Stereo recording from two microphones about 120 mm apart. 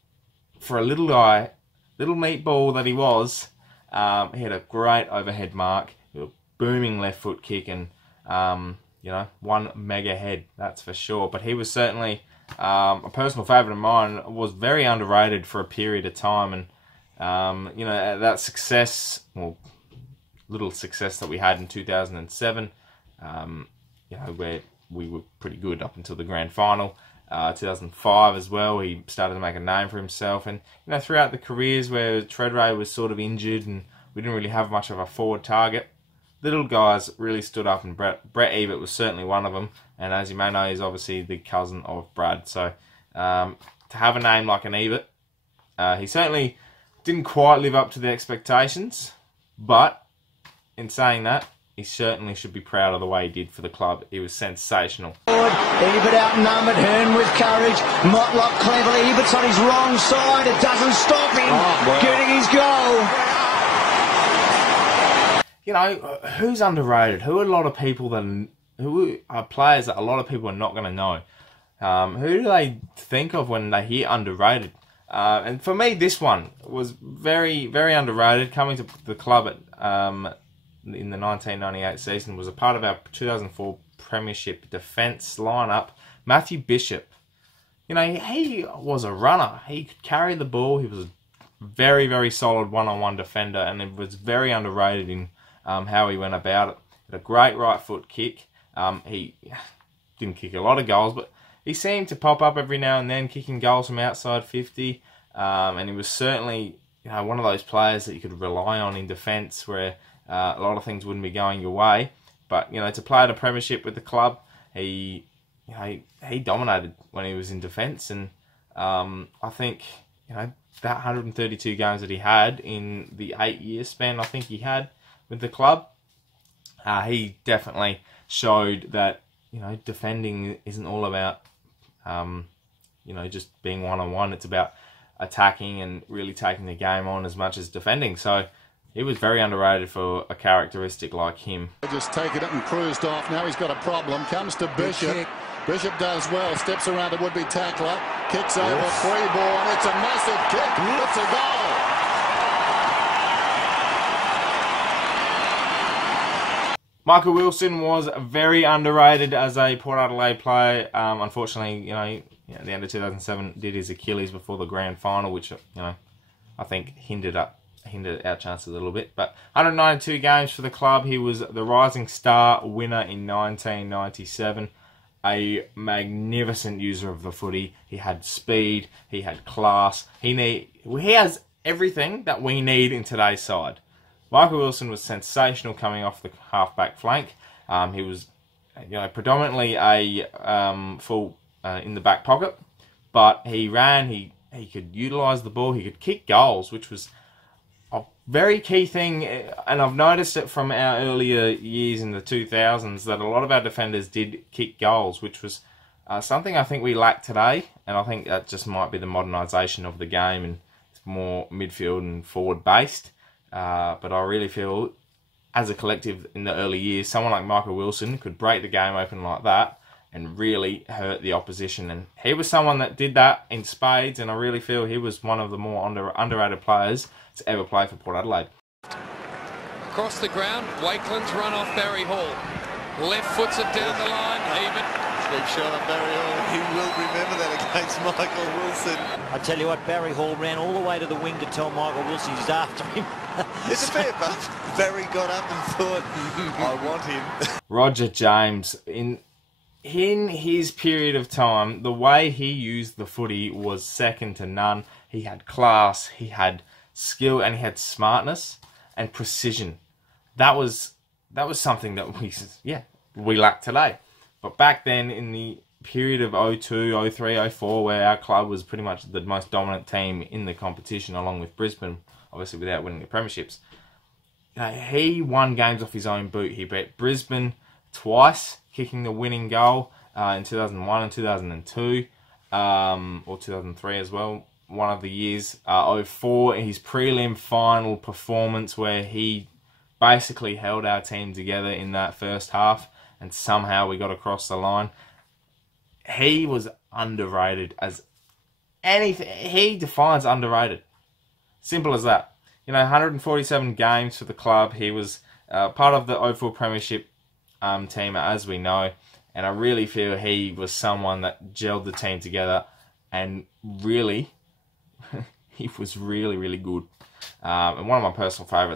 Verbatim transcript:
for a little guy, little meatball that he was, um, he had a great overhead mark, a booming left foot kick, and um, you know, one mega head, that's for sure. But he was certainly um, a personal favourite of mine. Was very underrated for a period of time, and um, you know, that success, well, little success that we had in two thousand seven, um, you know, where we were pretty good up until the grand final. Uh, two thousand five as well, he started to make a name for himself, and you know, throughout the careers where Tredrea was sort of injured and we didn't really have much of a forward target, little guys really stood up, and Brett, Brett Ebert was certainly one of them. And as you may know, he's obviously the cousin of Brad. So um, to have a name like an Ebert, uh, he certainly didn't quite live up to the expectations, but in saying that, he certainly should be proud of the way he did for the club. He was sensational. Ebert outnumbered, Hearn with courage, Motlop cleverly, Ebert's on his wrong side, it doesn't stop him oh, wow. getting his goal. You know, who's underrated? Who are a lot of people that, who are players that a lot of people are not going to know? Um, who do they think of when they hear underrated? Uh, and for me, this one was very, very underrated. Coming to the club at um, in the nineteen ninety-eight season, was a part of our two thousand four Premiership defence lineup. Matthew Bishop, you know, he was a runner. He could carry the ball. He was a very, very solid one-on-one defender, and it was very underrated in um, how he went about it. Had a great right foot kick. Um, he didn't kick a lot of goals, but he seemed to pop up every now and then, kicking goals from outside fifty. Um, and he was certainly, you know, one of those players that you could rely on in defence, where Uh, a lot of things wouldn't be going your way, but you know, to play at a premiership with the club, he, you know, he, he dominated when he was in defence, and um, I think, you know, that one hundred thirty-two games that he had in the eight-year span I think he had with the club, uh, he definitely showed that, you know, defending isn't all about, um, you know, just being one-on-one. It's about attacking and really taking the game on as much as defending. So he was very underrated for a characteristic like him. Just taken it and cruised off. Now he's got a problem. Comes to Bishop. Bishop does well. Steps around a would-be tackler. Kicks over. Yes. Free ball. And it's a massive kick. It's a goal. Michael Wilson was very underrated as a Port Adelaide player. Um, unfortunately, you know, at the end of two thousand seven, did his Achilles before the grand final, which, you know, I think, hindered up hindered our chances a little bit. But one hundred ninety-two games for the club. He was the Rising Star winner in nineteen ninety-seven. A magnificent user of the footy. He had speed. He had class. He need. He has everything that we need in today's side. Michael Wilson was sensational coming off the half-back flank. Um, he was, you know, predominantly a um, full uh, in the back pocket, but he ran. He he could utilise the ball. He could kick goals, which was a very key thing. And I've noticed it from our earlier years in the two thousands that a lot of our defenders did kick goals, which was uh, something I think we lack today. And I think that just might be the modernisation of the game and it's more midfield and forward based. Uh, but I really feel, as a collective in the early years, someone like Michael Wilson could break the game open like that and really hurt the opposition. And he was someone that did that in spades, and I really feel he was one of the more under, underrated players to ever play for Port Adelaide. Across the ground, Wakeland's run off Barry Hall. Left foots it down the line, even. Big shot on Barry Hall. He will remember that against Michael Wilson. I tell you what, Barry Hall ran all the way to the wing to tell Michael Wilson he's after him. It's a fair, but Barry got up and thought, I want him. Roger James, in in his period of time, the way he used the footy was second to none. He had class, he had skill, and he had smartness and precision. That was that was something that we yeah we lack today. But back then, in the period of oh two, oh three, oh four, where our club was pretty much the most dominant team in the competition, along with Brisbane, obviously without winning the premierships, uh, he won games off his own boot. He beat Brisbane twice, kicking the winning goal uh, in two thousand one and two thousand two, um, or two thousand three as well, one of the years. Uh, oh four, his prelim final performance where he basically held our team together in that first half, and somehow we got across the line. He was underrated as anything. He defines underrated. Simple as that. You know, one hundred forty-seven games for the club. He was uh, part of the oh four Premiership um, team, as we know. And I really feel he was someone that gelled the team together. And really, he was really, really good. Um, and one of my personal favourites.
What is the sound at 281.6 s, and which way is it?
Speech, 5° left (ahead or behind).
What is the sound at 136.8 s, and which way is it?
Speech, 20° left (ahead or behind).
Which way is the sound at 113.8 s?
10° left (ahead or behind).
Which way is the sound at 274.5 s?
15° left (ahead or behind).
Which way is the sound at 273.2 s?
5° left (ahead or behind).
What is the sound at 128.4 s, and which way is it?
Speech, 15° left (ahead or behind).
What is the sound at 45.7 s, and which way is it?
Speech, 15° left (ahead or behind).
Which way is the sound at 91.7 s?
10° left (ahead or behind).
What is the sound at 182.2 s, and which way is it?
Speech, 10° left (ahead or behind).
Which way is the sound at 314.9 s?
15° left (ahead or behind).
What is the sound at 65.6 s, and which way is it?
Speech, 10° left (ahead or behind).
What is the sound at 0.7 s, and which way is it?
Speech, 10° left (ahead or behind).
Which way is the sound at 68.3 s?
15° left (ahead or behind).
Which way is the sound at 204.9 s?
15° left (ahead or behind).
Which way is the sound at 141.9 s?
Centre (ahead or behind).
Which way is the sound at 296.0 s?
15° left (ahead or behind).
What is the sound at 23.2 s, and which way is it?
Speech, 15° left (ahead or behind).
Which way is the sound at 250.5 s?
10° left (ahead or behind).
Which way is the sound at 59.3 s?
Centre (ahead or behind).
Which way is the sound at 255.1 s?
5° left (ahead or behind).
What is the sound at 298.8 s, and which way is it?
Speech, 5° left (ahead or behind).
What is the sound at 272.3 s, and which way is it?
Speech, 10° left (ahead or behind).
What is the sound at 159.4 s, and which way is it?
Speech, 10° left (ahead or behind).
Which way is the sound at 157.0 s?
10° left (ahead or behind).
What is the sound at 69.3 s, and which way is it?
Speech, 15° left (ahead or behind).